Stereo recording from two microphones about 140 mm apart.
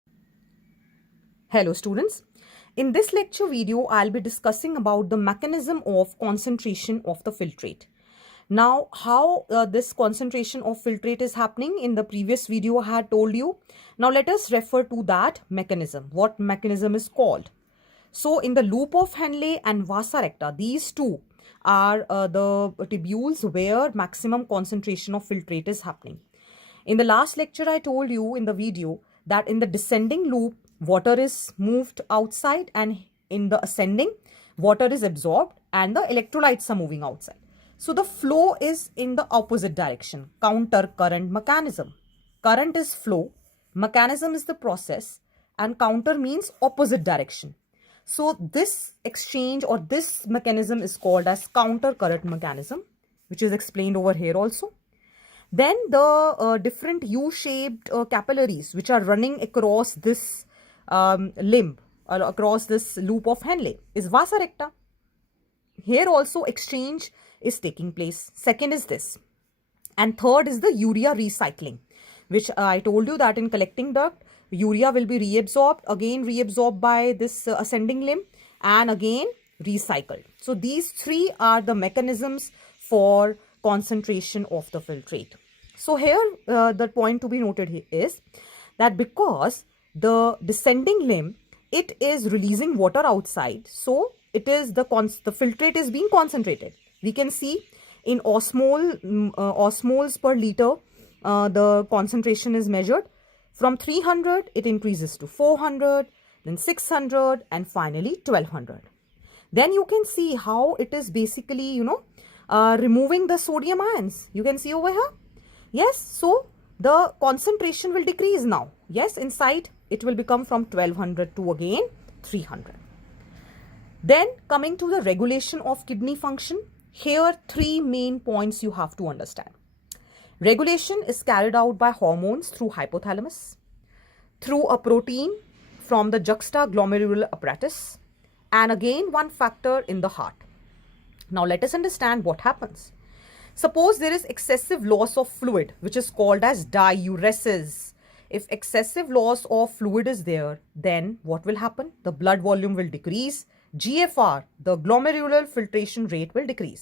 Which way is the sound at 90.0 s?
35° left (ahead or behind).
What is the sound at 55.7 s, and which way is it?
Speech, 30° left (ahead or behind).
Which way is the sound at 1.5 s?
30° left (ahead or behind).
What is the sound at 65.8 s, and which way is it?
Speech, 35° left (ahead or behind).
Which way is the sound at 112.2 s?
35° left (ahead or behind).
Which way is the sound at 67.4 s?
35° left (ahead or behind).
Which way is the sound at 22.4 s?
35° left (ahead or behind).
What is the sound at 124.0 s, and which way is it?
Speech, 35° left (ahead or behind).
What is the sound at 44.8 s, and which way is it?
A woman's voice, 30° left (ahead or behind).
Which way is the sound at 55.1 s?
30° left (ahead or behind).